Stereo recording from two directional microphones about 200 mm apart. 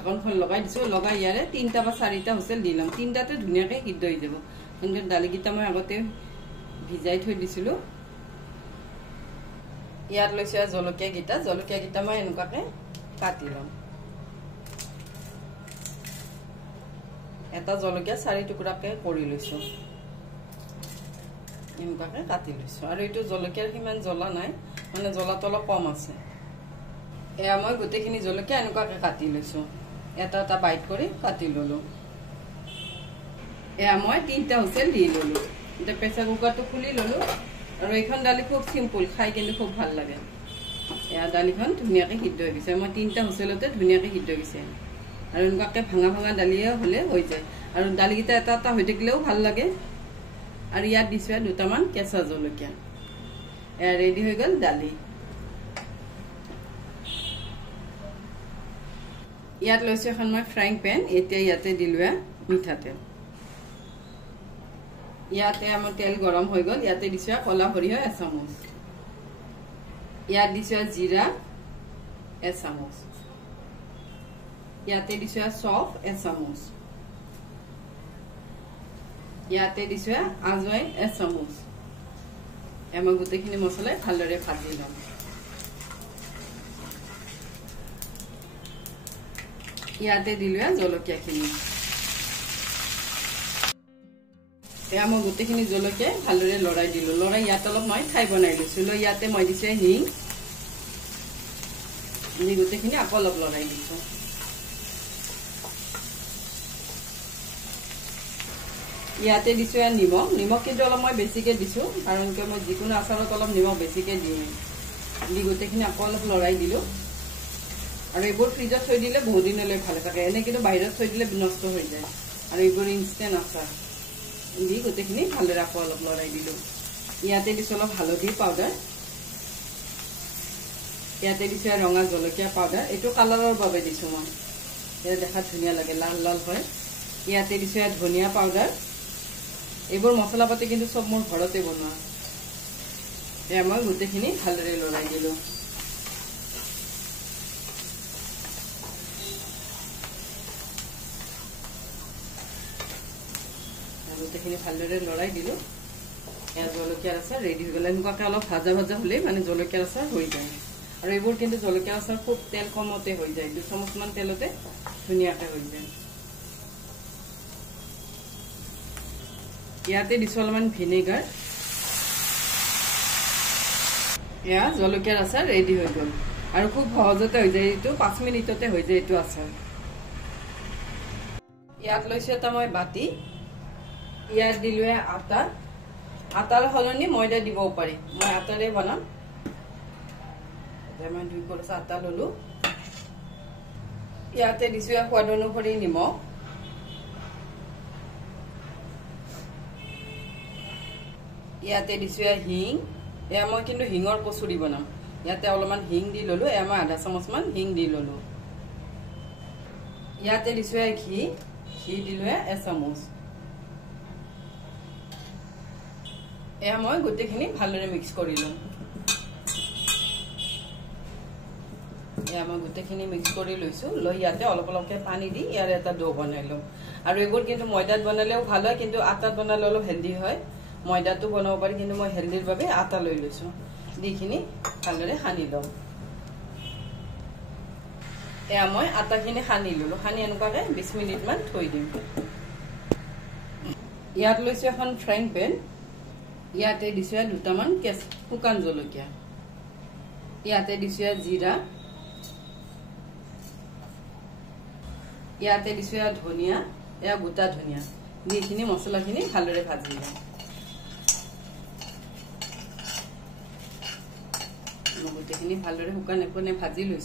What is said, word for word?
ঢাকনখন লগাই দিছো লগাই ইয়াৰে তিনটা বা চাৰিটা হুইসেল দিলাম তিনটাতে ধুনিয়াকে সিদ্ধ হৈ যাব কিন্তু দালিকিটা মই আগতে ভিজাই থৈ দিছিলো ইয়াত লৈছো জলকীয়া গিটা জলকীয়া গিটা মই এনেকুৱাকে কাটি লম এটা জলকীয়া চাৰি টুকুৰাকে কৰি লৈছো এনেকুৱাকে কাটি লৈছো আৰু এইটো জলকীয়াৰ কিমান জ্বলা নাই মানে জ্বলাটো অলপ কম আছে এয়া মই গোটেইখিনি জলকীয়া এনেকুৱাকে কাটি লৈছো এটা এটা বাইট কৰি কাটি ললো এয়া মই তিনটা হুইসেল দি ললো এটা প্ৰেসাৰ কুকাৰটো খুলি ললো আৰু এইখন দালি খুব সিম্পল খাই কিন্তু খুব ভাল লাগে এয়া দালিখন ধুনিয়াকে সিদ্ধ হৈ গৈছে মই তিনটা হুইসেলতে ধুনিয়াকে সিদ্ধ হৈ গৈছে আৰু এনেকুৱাকে ভাঙা ভাঙা দালিয়ে হলে হৈ যায় আৰু দালিকিটা এটা এটা হৈ থাকিলেও ভাল লাগে আৰু ইয়াত দিছো দুটামান কেঁচা জলকীয়া এয়া ৰেডি হৈ গল দালি ইয়াত লৈছো এখন মই ফ্ৰাইং পেন এতিয়া ইয়াতে দিলুৱা মিঠাতেল ইয়াতে আমাৰ তেল গৰম হৈ গল ইয়াতে দিছো কলা সৰিয়হ এচামুচ ইয়াত দিছো জিৰা এচামুচ ইয়াতে দিছো চফ এচামুচ ইয়াতে দিছো আজৱাইন এচামুচ এমা গোটেইখিনি মছলা ভালদৰে ভাজি লম ইয়াতে দিলুৱা জলকীয়াখিনি এয়া মই গোটেইখিনি জলকীয়া ভালদৰে লৰাই দিলো লৰাই ইয়াত অলপ মই খাই বনাই লৈছো লৈ ইয়াতে মই দিছো হিং দি গোটেইখিনি আকৌ অলপ লৰাই দিছো ইয়াতে দিছো নিমখ নিমখ কিন্তু অলপ মই বেছিকে দিছো কাৰণ কি মই যিকোনো আচাৰত অলপ নিমখ বেছিকে দিম দি গোটেইখিনি আকৌ অলপ লৰাই দিলো আৰু এইবোৰ ফ্ৰিজত থৈ দিলে বহুত দিনলৈ ভালে থাকে এনে কিন্তু বাহিৰত থৈ দিলে নষ্ট হৈ যায় আৰু এইবোৰ ইনষ্টেন্ট আচাৰ দি গোটেইখিনি ভালদৰে আকৌ অলপ লৰাই দিলো ইয়াতে দিছো অলপ হালধি পাউডাৰ ইয়াতে দিছো ৰঙা জলকীয়া পাউডাৰ এইটো কালাৰৰ বাবে দিছো মই এটা দেখা ধুনিয়া লাগে লাল লাল হয় ইয়াতে দিছো ধনিয়া পাউডাৰ এইবোৰ মছলা পাতি কিন্তু সব মোৰ ঘৰতে বনোৱা এয়া মই গোটেইখিনি ভালদৰে লৰাই দিলো গোটেইখিনি ভালদৰে লৰাই দিলো এয়া জলকীয়াৰ আচাৰ ৰেডি হৈ গল এনেকুৱাকে অলপ ভাজা ভাজা হলে মানে জলকীয়াৰ আচাৰ হৈ যায় আৰু এইবোৰ কিন্তু জলকীয়াৰ আচাৰ খুব তেল কমতে হৈ যায় দুই চামুচ মান তেলতে ধুনিয়াকে হৈ যায় ইয়াতে দিছো অলপমান ভিনেগাৰ এয়া জলকীয়াৰ আচাৰ ৰেডি হৈ গল আৰু খুব সহজতে হৈ যায় এইটো পাঁচ মিনিটতে হৈ যায় এইটো আচাৰ ইয়াত লৈছো এটা মই বাটি ইয়াত দিলুৱে আটা আটাৰ হলনি ময়দা দিবও পাৰি মই আটাৰে বনাম এতিয়া মই দুই কৰছ আটা ললো ইয়াতে দিছো সোৱাদ অনুসৰি নিমখ ইয়াতে দিছো হিং এয়া মই কিন্তু হিঙৰ কচুৰি বনাম ইয়াতে অলপমান হিং দি ললো এয়া মই আধা চামুচ মান হিং দি ললো ইয়াতে দিছো ঘি ঘি দিলো এচামুচ এয়া মই গোটেইখিনি ভালদৰে মিক্স কৰি লম এয়া মই গোটেইখিনি মিক্স কৰি লৈছো লৈ ইয়াতে অলপ অলপকে পানী দি ইয়াৰ এটা ডো বনাই লম আৰু এইবোৰ কিন্তু ময়দাত বনালেও ভাল হয় কিন্তু আটাত বনালে অলপ হেলদি হয় ময়দাটো বনাব পাৰি কিন্তু মই হেলদিৰ বাবে আটা লৈ লৈছো দিখিনি ভালদৰে সানি লম এয়া মই আটাখিনি সানি ললো সানি এনেকুৱাকে বিশ মিনিট মান থৈ দিম ইয়াত লৈছো এখন ফ্ৰাইং পেন ইয়াতে দিছো দুটামান শুকান জলকীয়া ইয়াতে দিছো জিৰা ইয়াতে দিছো ধনিয়া এয়া গোটা ধনিয়া দিখিনি মছলাখিনি ভালদৰে ভাজি লম গোটেইখিনি ভালদৰে শুকান একোনে ভাজি লৈছো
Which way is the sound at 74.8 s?
55° right (ahead or behind).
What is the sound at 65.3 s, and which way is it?
Speech, 60° right (ahead or behind).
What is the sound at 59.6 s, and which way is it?
A woman's voice, 50° right (ahead or behind).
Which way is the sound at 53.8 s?
55° right (ahead or behind).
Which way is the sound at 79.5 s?
60° right (ahead or behind).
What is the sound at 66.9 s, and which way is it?
A woman's voice, 55° right (ahead or behind).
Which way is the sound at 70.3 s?
60° right (ahead or behind).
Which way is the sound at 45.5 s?
55° right (ahead or behind).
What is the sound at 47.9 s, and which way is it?
A woman's voice, 55° right (ahead or behind).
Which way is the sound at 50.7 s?
50° right (ahead or behind).